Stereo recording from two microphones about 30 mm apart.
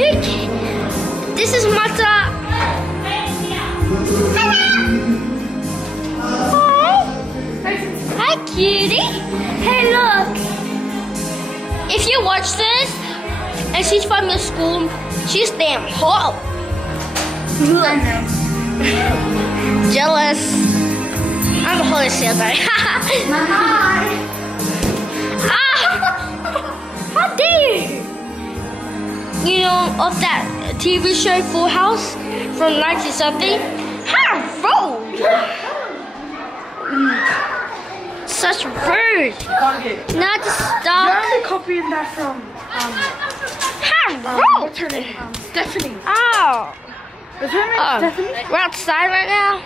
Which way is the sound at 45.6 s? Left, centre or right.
Centre.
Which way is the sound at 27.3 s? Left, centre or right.
Right.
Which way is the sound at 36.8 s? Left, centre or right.
Centre.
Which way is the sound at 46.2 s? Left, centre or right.
Centre.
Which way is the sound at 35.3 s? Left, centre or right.
Centre.